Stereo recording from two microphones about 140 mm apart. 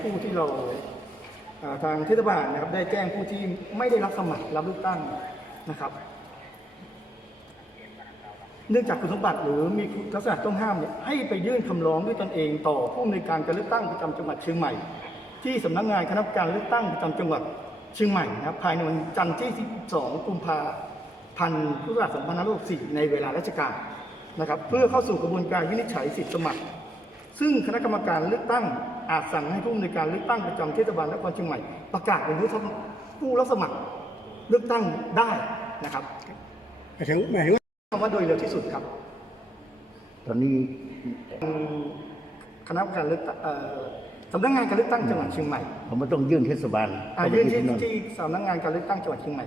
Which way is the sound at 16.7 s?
20° left (ahead or behind).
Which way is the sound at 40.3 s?
20° right (ahead or behind).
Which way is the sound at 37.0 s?
90° left.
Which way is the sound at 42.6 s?
15° left (ahead or behind).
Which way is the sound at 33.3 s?
15° left (ahead or behind).